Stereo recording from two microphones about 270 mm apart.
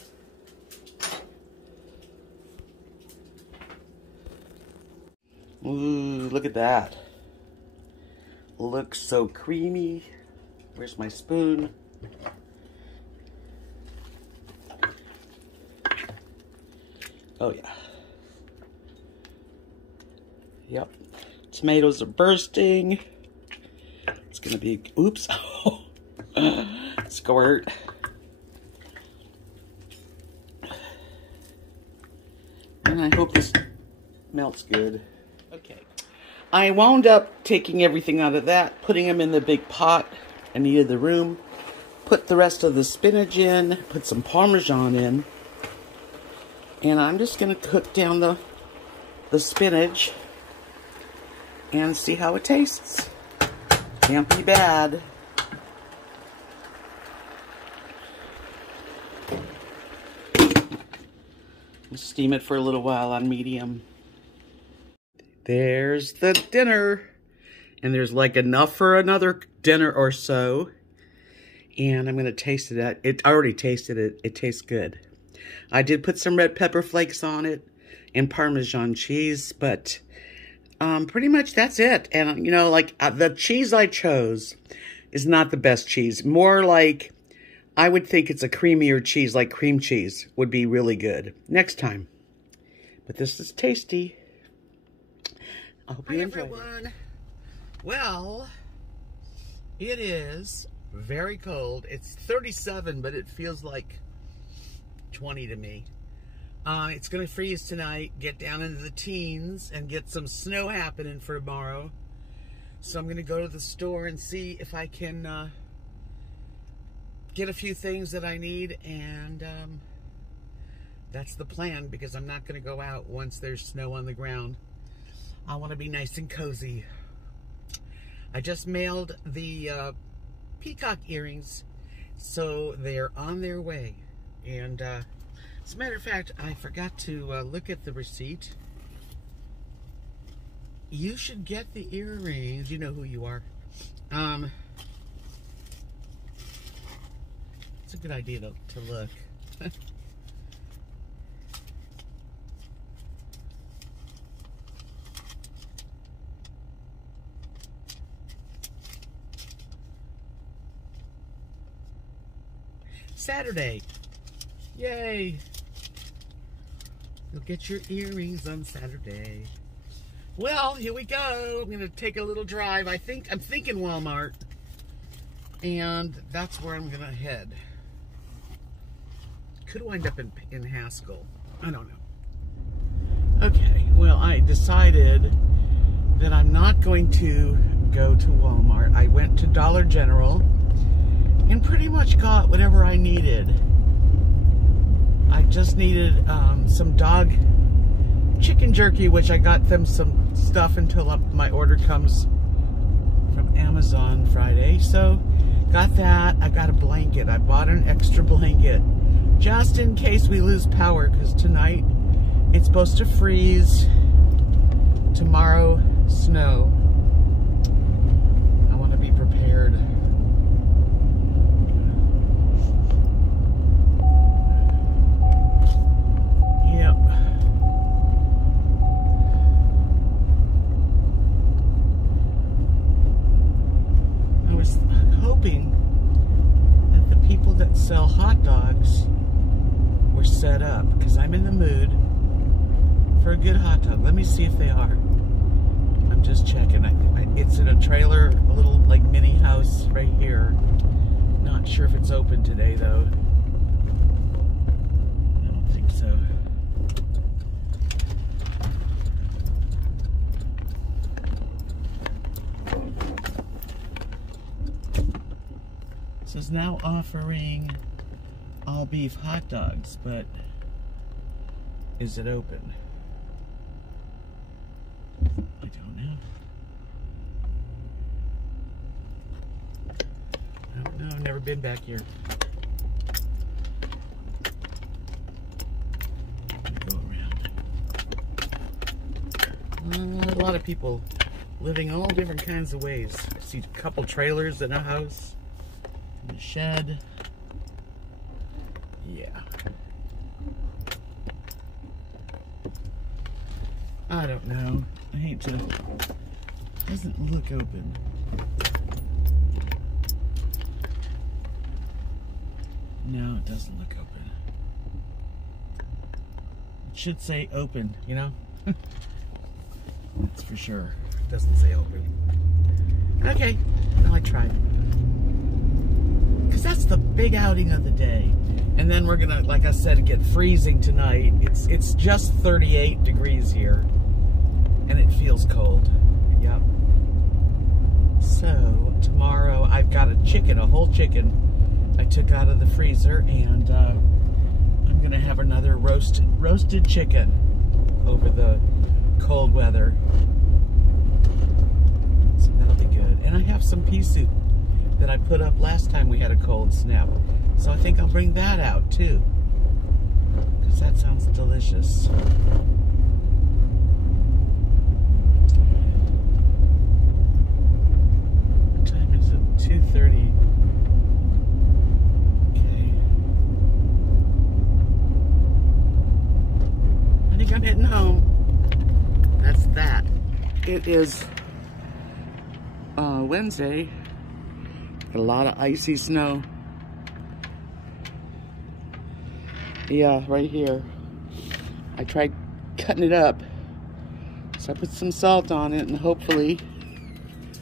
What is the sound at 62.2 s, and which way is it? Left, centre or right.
Speech, right.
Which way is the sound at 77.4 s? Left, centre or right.
Right.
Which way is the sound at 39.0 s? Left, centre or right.
Right.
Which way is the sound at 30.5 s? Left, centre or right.
Left.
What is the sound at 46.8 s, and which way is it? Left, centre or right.
Speech, centre.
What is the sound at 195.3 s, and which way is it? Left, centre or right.
Speech, centre.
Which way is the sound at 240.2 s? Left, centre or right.
Centre.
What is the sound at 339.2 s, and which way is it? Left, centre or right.
Speech, centre.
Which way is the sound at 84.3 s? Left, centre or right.
Centre.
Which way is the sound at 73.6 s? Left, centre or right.
Right.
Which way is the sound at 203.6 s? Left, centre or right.
Centre.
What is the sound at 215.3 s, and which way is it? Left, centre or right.
Speech, centre.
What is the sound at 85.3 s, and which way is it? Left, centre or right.
Speech, right.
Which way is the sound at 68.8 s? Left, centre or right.
Right.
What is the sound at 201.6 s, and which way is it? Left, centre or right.
Speech, centre.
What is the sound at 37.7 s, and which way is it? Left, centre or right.
Speech, right.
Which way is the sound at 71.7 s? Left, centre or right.
Right.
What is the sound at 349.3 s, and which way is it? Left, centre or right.
Speech, centre.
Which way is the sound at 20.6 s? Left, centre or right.
Centre.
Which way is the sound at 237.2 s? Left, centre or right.
Centre.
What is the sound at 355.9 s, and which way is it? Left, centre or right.
Speech, centre.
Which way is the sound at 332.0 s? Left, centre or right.
Centre.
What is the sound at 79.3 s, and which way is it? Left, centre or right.
Speech, centre.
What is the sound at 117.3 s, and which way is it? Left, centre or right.
Speech, centre.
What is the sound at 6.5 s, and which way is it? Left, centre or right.
Speech, centre.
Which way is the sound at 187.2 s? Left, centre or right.
Centre.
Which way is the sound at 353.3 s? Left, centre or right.
Centre.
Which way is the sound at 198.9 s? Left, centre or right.
Centre.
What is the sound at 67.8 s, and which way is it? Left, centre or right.
Speech, centre.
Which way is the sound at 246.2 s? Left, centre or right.
Centre.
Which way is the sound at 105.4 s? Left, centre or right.
Centre.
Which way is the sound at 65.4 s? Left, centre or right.
Right.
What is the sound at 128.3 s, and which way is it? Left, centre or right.
Speech, centre.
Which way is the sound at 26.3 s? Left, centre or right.
Left.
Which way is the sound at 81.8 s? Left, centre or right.
Right.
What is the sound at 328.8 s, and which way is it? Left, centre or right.
Speech, centre.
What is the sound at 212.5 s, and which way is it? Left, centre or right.
Speech, centre.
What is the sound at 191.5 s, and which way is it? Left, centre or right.
Speech, centre.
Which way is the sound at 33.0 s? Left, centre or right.
Centre.